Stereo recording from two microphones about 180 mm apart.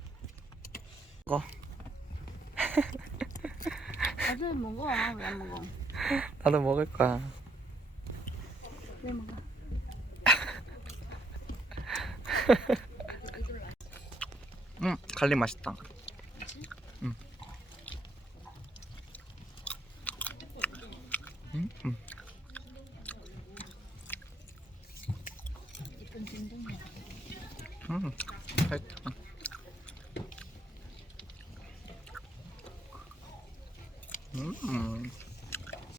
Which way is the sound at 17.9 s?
10° left (ahead or behind).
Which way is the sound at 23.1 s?
5° left (ahead or behind).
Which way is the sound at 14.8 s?
5° left (ahead or behind).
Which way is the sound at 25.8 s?
80° left.